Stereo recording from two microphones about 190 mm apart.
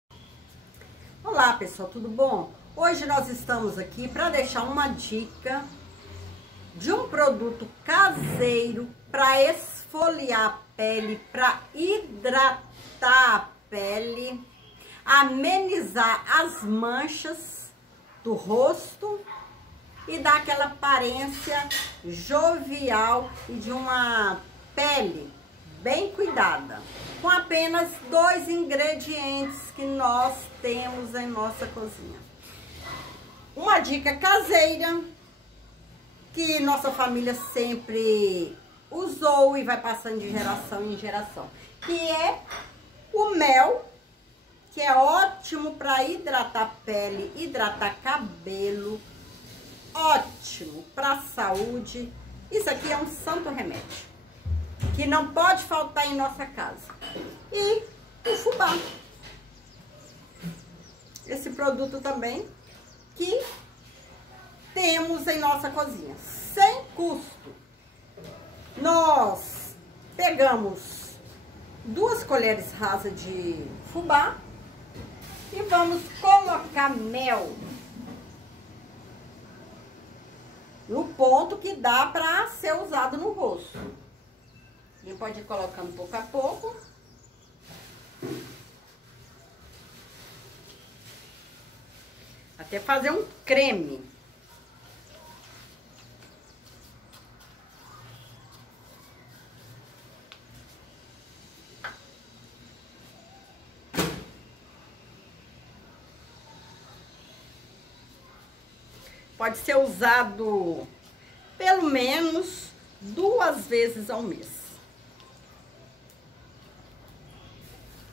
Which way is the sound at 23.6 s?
10° right (ahead or behind).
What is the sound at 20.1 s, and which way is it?
A woman's voice, 15° right (ahead or behind).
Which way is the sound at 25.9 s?
15° right (ahead or behind).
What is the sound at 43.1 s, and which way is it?
Speech, 15° right (ahead or behind).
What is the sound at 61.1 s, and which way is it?
A woman's voice, 15° right (ahead or behind).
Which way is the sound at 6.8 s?
15° right (ahead or behind).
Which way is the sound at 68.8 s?
15° right (ahead or behind).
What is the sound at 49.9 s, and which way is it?
A woman's voice, 15° right (ahead or behind).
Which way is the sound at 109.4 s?
Centre (ahead or behind).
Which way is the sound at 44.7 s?
15° right (ahead or behind).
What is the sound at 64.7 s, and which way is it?
A woman's voice, 15° right (ahead or behind).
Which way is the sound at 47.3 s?
15° right (ahead or behind).